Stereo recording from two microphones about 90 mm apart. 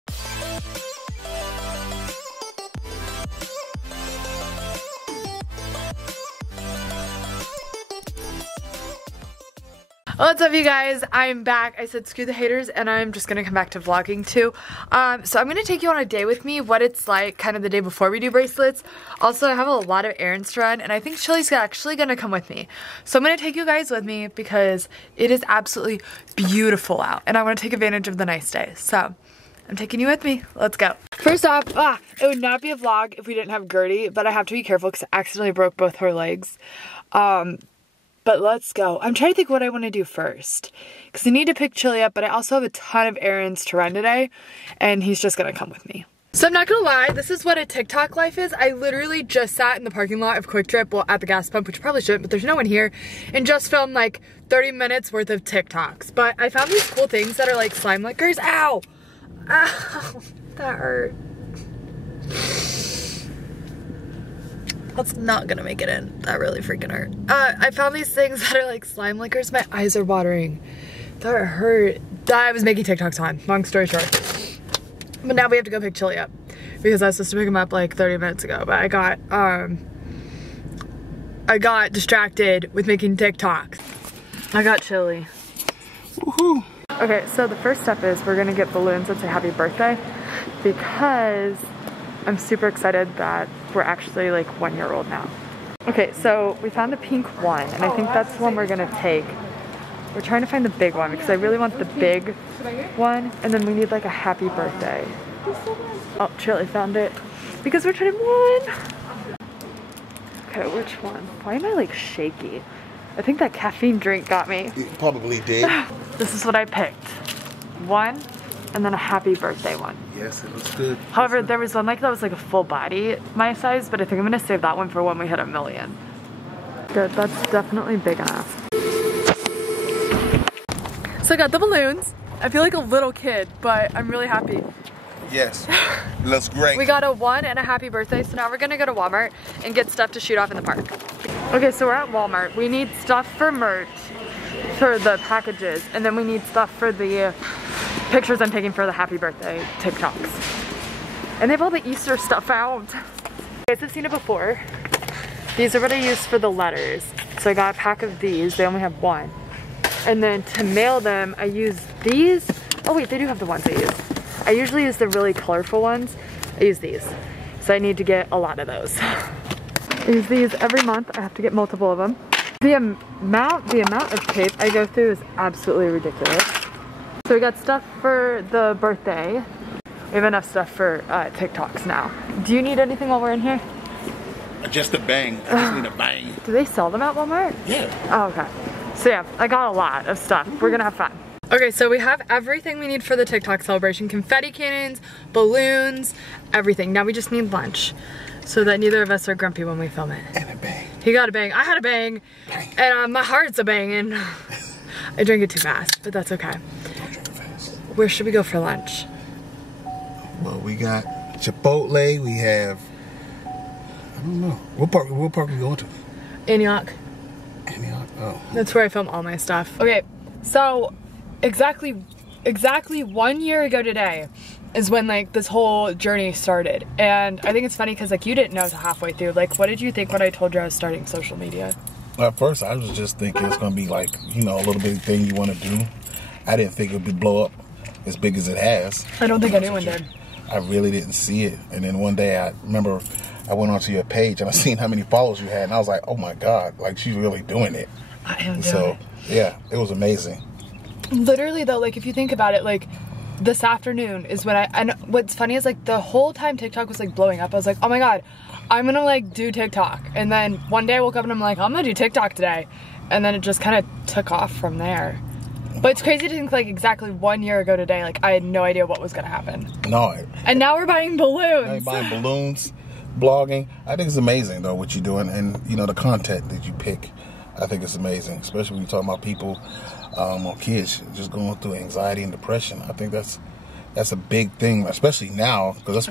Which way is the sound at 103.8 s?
Centre (ahead or behind).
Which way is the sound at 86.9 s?
10° right (ahead or behind).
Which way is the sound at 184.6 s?
20° left (ahead or behind).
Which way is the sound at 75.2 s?
5° right (ahead or behind).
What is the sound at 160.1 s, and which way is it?
Speech, 20° left (ahead or behind).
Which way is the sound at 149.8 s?
5° left (ahead or behind).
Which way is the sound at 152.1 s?
30° right (ahead or behind).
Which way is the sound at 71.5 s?
5° right (ahead or behind).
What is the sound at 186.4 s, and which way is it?
Speech, 10° right (ahead or behind).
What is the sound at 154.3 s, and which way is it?
Door, 25° left (ahead or behind).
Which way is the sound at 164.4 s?
10° left (ahead or behind).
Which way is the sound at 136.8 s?
20° right (ahead or behind).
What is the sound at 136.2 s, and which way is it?
Speech, 25° left (ahead or behind).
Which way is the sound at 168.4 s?
5° left (ahead or behind).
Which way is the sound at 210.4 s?
35° right (ahead or behind).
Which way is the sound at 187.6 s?
25° left (ahead or behind).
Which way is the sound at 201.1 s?
5° right (ahead or behind).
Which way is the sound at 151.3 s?
5° left (ahead or behind).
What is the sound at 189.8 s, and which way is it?
Speech, 5° right (ahead or behind).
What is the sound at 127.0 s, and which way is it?
Speech, 10° right (ahead or behind).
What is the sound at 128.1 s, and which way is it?
Speech, 15° right (ahead or behind).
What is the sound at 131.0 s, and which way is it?
Speech, 15° right (ahead or behind).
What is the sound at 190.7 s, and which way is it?
Speech, 10° right (ahead or behind).